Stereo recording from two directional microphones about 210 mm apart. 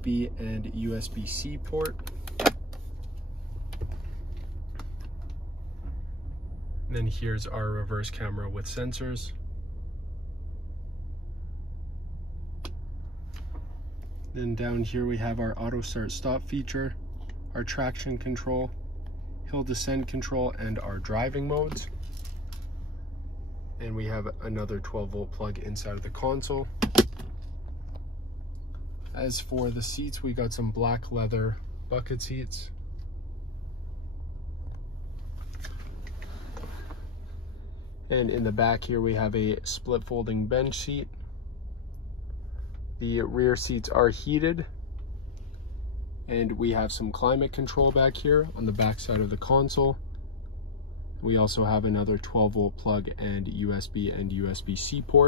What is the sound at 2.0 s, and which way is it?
Vehicle, centre (ahead or behind).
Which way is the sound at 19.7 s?
Centre (ahead or behind).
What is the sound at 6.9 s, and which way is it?
Speech, centre (ahead or behind).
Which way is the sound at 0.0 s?
5° right (ahead or behind).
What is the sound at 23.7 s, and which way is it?
Speech, 5° right (ahead or behind).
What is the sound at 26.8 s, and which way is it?
Vehicle, centre (ahead or behind).